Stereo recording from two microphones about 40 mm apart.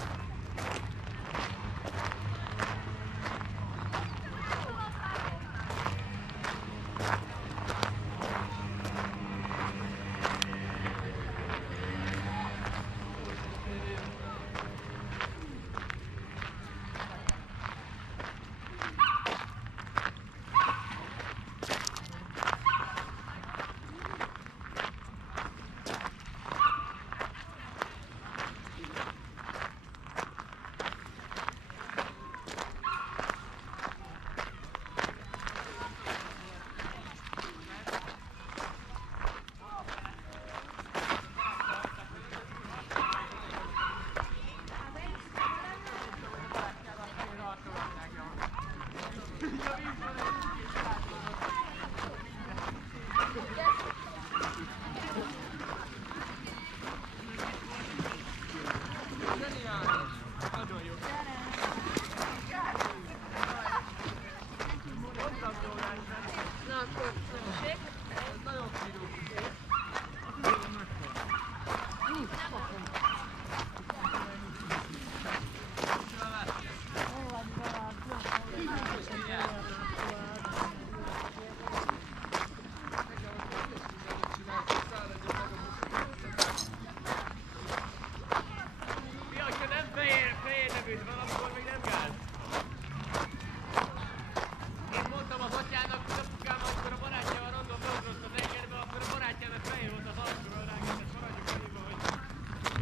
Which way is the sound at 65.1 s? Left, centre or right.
Centre.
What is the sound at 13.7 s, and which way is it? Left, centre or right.
Run, centre.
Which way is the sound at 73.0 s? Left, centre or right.
Centre.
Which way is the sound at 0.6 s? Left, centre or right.
Centre.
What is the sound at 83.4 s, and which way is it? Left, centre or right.
Run, centre.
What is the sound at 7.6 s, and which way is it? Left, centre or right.
Walk, centre.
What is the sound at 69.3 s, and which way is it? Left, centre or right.
Dog, centre.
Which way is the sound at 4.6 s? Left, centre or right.
Centre.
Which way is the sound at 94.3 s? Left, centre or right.
Centre.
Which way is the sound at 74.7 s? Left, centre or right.
Centre.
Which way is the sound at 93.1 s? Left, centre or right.
Centre.